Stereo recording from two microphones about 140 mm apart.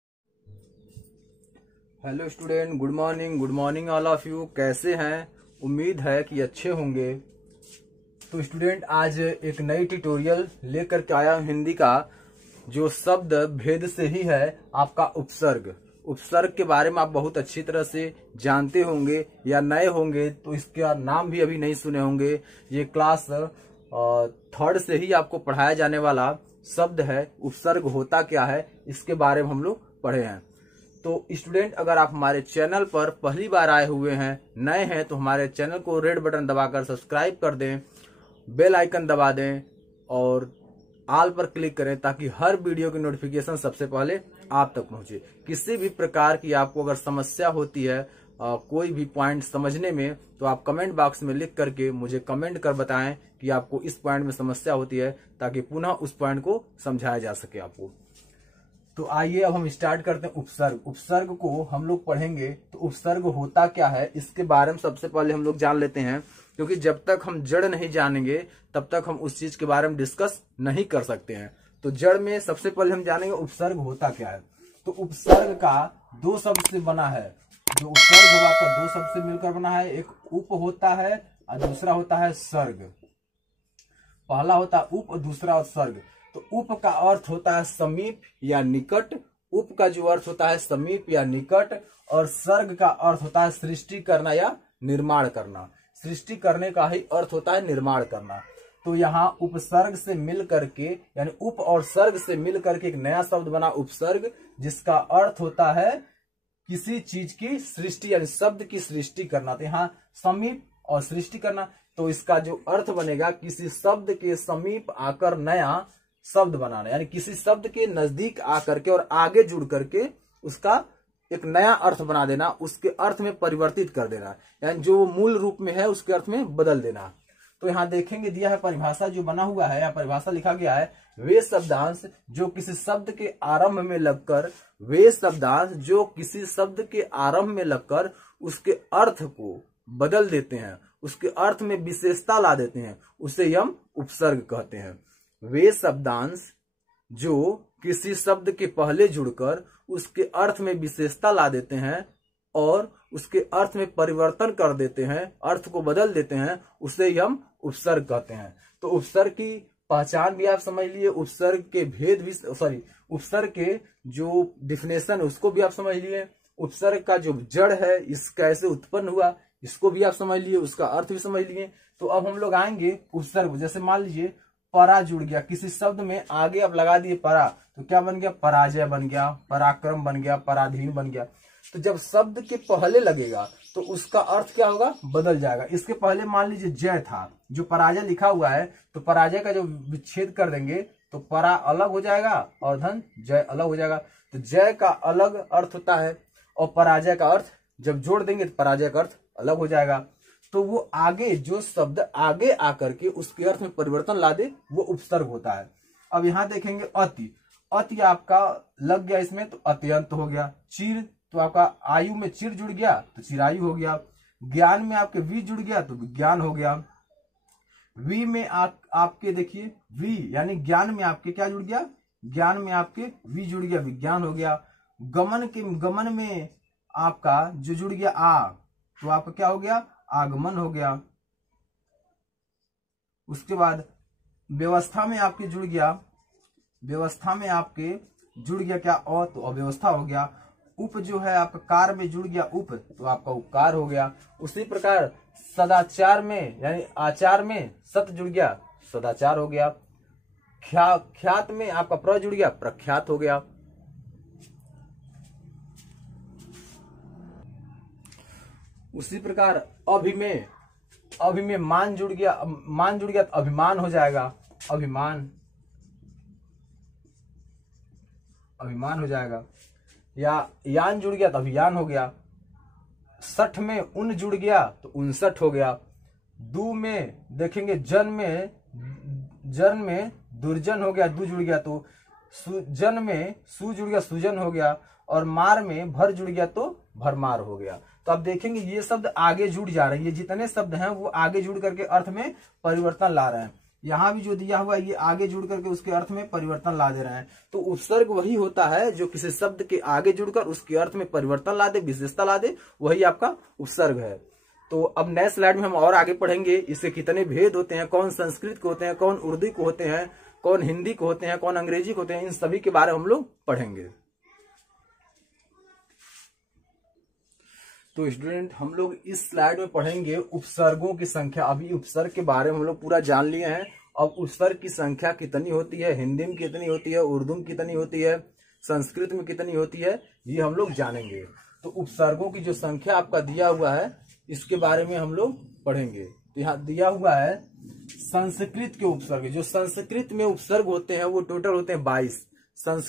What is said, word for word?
Hello student, good morning good morning all of you. कैसे हैं? उम्मीद है कि अच्छे होंगे। तो स्टूडेंट, आज एक नई ट्यूटोरियल लेकर के आया हूं हिंदी का, जो शब्द भेद से ही है आपका उपसर्ग। उपसर्ग के बारे में आप बहुत अच्छी तरह से जानते होंगे या नए होंगे तो इसका नाम भी अभी नहीं सुने होंगे। ये क्लास थर्ड से ही आपको पढ़ाया जाने वाला शब्द है। उपसर्ग होता क्या है इसके बारे में हम लोग पढ़े हैं। तो स्टूडेंट, अगर आप हमारे चैनल पर पहली बार आए हुए हैं, नए हैं, तो हमारे चैनल को रेड बटन दबाकर सब्सक्राइब कर दें, बेल आइकन दबा दें और ऑल पर क्लिक करें ताकि हर वीडियो की नोटिफिकेशन सबसे पहले आप तक पहुंचे। किसी भी प्रकार की आपको अगर समस्या होती है आ, कोई भी पॉइंट समझने में, तो आप कमेंट बॉक्स में लिख करके मुझे कमेंट कर बताएं कि आपको इस पॉइंट में समस्या होती है, ताकि पुनः उस पॉइंट को समझाया जा सके आपको। तो आइए अब हम स्टार्ट करते हैं उपसर्ग। उपसर्ग को हम लोग पढ़ेंगे तो उपसर्ग होता क्या है इसके बारे में सबसे पहले हम लोग जान लेते हैं, क्योंकि जब तक हम जड़ नहीं जानेंगे तब तक हम उस चीज के बारे में डिस्कस नहीं कर सकते हैं। तो जड़ में सबसे पहले हम जानेंगे उपसर्ग होता क्या है। तो उपसर्ग का दो शब्द से बना है। जो उपसर्ग हुआ का दो शब्द से मिलकर बना है। एक उप होता है और दूसरा होता है सर्ग। पहला होता है उप और दूसरा होता है सर्ग। तो उप का अर्थ होता है समीप या निकट। उप का जो अर्थ होता है समीप या निकट, और सर्ग का अर्थ होता है सृष्टि करना या निर्माण करना। सृष्टि करने का ही अर्थ होता है निर्माण करना। तो यहाँ उपसर्ग से मिल करके, यानी उप और सर्ग से मिल करके एक नया शब्द बना उपसर्ग, जिसका अर्थ होता है किसी चीज की सृष्टि, यानी शब्द की सृष्टि करना। तो यहाँ समीप और सृष्टि करना, तो इसका जो अर्थ बनेगा किसी शब्द के समीप आकर नया शब्द बनाना, यानी किसी शब्द के नजदीक आकर के और आगे जुड़ करके उसका एक नया अर्थ बना देना, उसके अर्थ में परिवर्तित कर देना, यानी जो मूल रूप में है उसके अर्थ में बदल देना। तो यहाँ देखेंगे दिया है परिभाषा जो बना हुआ है, या परिभाषा लिखा गया है, वे शब्दांश जो किसी शब्द के आरंभ में लगकर वे शब्दांश जो किसी शब्द के आरंभ में लगकर उसके अर्थ को बदल देते हैं, उसके अर्थ में विशेषता ला देते हैं, उसे हम उपसर्ग कहते हैं। वे शब्दांश जो किसी शब्द के पहले जुड़कर उसके अर्थ में विशेषता ला देते हैं और उसके अर्थ में परिवर्तन कर देते हैं, अर्थ को बदल देते हैं, उसे हम उपसर्ग कहते हैं। तो उपसर्ग की पहचान भी आप समझ लिए, उपसर्ग के भेद भी, सॉरी उपसर्ग के जो डिफिनेशन है उसको भी आप समझ लिए। उपसर्ग का जो जड़ है इस कैसे उत्पन्न हुआ इसको भी आप समझ लिए, उसका अर्थ भी समझ लिए। तो अब हम लोग आएंगे उपसर्ग। जैसे मान लीजिए परा जुड़ गया किसी शब्द में, आगे अब लगा दिए परा, तो क्या बन गया? पराजय बन गया, पराक्रम बन गया, पराधीन बन गया। तो जब शब्द के पहले लगेगा तो उसका अर्थ क्या होगा? बदल जाएगा। इसके पहले मान लीजिए जय था, जो पराजय लिखा हुआ है, तो पराजय का जो विच्छेद कर देंगे तो परा अलग हो जाएगा और धन जय अलग हो जाएगा। तो जय का अलग अर्थ होता है और पराजय का अर्थ जब जोड़ देंगे तो पराजय का अर्थ अलग हो जाएगा। तो वो आगे जो शब्द आगे आकर के उसके अर्थ में परिवर्तन ला दे वो उपसर्ग होता है। अब यहां देखेंगे अति, अति आपका लग गया इसमें तो अत्यंत हो गया। चिर तो आपका आयु में चिर जुड़ गया तो चिरायु हो गया। ज्ञान में आपके वी जुड़ गया तो विज्ञान हो गया। वी में आप, आपके देखिए वी यानी ज्ञान में आपके क्या जुड़ गया? ज्ञान में आपके वी जुड़ गया, विज्ञान हो गया। गमन के गमन में आपका जो जुड़ गया आ, तो आपका क्या हो गया? आगमन हो गया। उसके बाद व्यवस्था में आपके जुड़ गया, व्यवस्था में आपके जुड़ गया क्या? अ, तो अव्यवस्था हो गया। उप जो है आपका कार में जुड़ गया उप, तो आपका उपकार हो गया। उसी प्रकार सदाचार में यानी आचार में सत जुड़ गया, सदाचार हो गया। ख्या ख्यात में आपका प्र जुड़ गया, प्रख्यात हो गया। उसी प्रकार अभि में अभि में मान जुड़ गया, मान जुड़ गया तो अभिमान हो जाएगा, अभिमान अभिमान हो जाएगा। या यान जुड़ गया तो अभियान हो गया। सठ में उन जुड़ गया तो उनसठ हो गया। दू में देखेंगे जन में जन में दुर्जन हो गया, दू जुड़ गया तो जन में सु जुड़ गया, सुजन हो गया। और मार में भर जुड़ गया तो भरमार हो गया। तो अब देखेंगे ये शब्द आगे जुड़ जा रहे हैं, ये जितने शब्द हैं वो आगे जुड़ करके अर्थ में परिवर्तन ला रहे हैं। यहाँ भी जो दिया हुआ है ये आगे जुड़ करके उसके अर्थ में परिवर्तन ला दे रहे हैं। तो उपसर्ग वही होता है जो किसी शब्द के आगे जुड़कर उसके अर्थ में परिवर्तन ला दे, विशेषता ला दे, वही आपका उपसर्ग है। तो अब नए स्लाइड में हम और आगे पढ़ेंगे इसके कितने भेद होते हैं, कौन संस्कृत को होते हैं, कौन उर्दू को होते हैं, कौन हिंदी को होते हैं, कौन अंग्रेजी को होते हैं, इन सभी के बारे में हम लोग पढ़ेंगे। तो स्टूडेंट हम लोग इस स्लाइड में पढ़ेंगे उपसर्गों की संख्या। अभी उपसर्ग के बारे में हम लोग पूरा जान लिए हैं। अब उपसर्ग की संख्या कितनी होती है, हिंदी में कितनी होती है, उर्दू में कितनी होती है, संस्कृत में कितनी होती है, ये हम लोग जानेंगे। तो उपसर्गों की जो संख्या आपका दिया हुआ है इसके बारे में हम लोग पढ़ेंगे। तो यहाँ दिया हुआ है संस्कृत के उपसर्ग, जो संस्कृत में उपसर्ग होते हैं वो टोटल होते हैं बाईस। संस्कृत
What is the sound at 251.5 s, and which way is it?
Speech, 10° right (ahead or behind).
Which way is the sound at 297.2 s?
45° right (ahead or behind).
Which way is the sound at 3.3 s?
5° right (ahead or behind).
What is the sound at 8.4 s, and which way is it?
A man's voice, 20° right (ahead or behind).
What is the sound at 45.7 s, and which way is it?
Speech, 15° right (ahead or behind).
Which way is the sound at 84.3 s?
35° right (ahead or behind).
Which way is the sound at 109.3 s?
20° right (ahead or behind).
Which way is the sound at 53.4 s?
10° right (ahead or behind).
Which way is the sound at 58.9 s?
15° right (ahead or behind).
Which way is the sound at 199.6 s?
10° right (ahead or behind).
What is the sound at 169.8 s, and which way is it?
Speech, 25° right (ahead or behind).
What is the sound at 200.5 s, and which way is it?
Speech, 25° right (ahead or behind).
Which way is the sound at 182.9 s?
35° right (ahead or behind).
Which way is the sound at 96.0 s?
20° right (ahead or behind).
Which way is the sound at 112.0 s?
30° right (ahead or behind).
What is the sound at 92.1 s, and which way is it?
Speech, 25° right (ahead or behind).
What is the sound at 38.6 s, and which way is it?
Speech, 10° right (ahead or behind).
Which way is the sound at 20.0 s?
5° right (ahead or behind).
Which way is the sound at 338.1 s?
45° right (ahead or behind).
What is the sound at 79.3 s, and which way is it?
A man's voice, 35° right (ahead or behind).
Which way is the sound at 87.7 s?
50° right (ahead or behind).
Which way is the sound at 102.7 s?
25° right (ahead or behind).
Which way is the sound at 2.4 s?
25° right (ahead or behind).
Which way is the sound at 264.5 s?
15° left (ahead or behind).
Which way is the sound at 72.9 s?
20° right (ahead or behind).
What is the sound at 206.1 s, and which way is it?
Speech, 25° right (ahead or behind).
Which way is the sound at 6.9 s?
15° right (ahead or behind).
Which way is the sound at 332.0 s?
30° right (ahead or behind).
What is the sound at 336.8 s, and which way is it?
Speech, 20° right (ahead or behind).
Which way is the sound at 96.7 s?
35° right (ahead or behind).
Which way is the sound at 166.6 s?
30° right (ahead or behind).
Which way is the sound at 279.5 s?
Centre (ahead or behind).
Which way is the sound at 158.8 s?
20° right (ahead or behind).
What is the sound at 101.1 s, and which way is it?
Speech, 20° right (ahead or behind).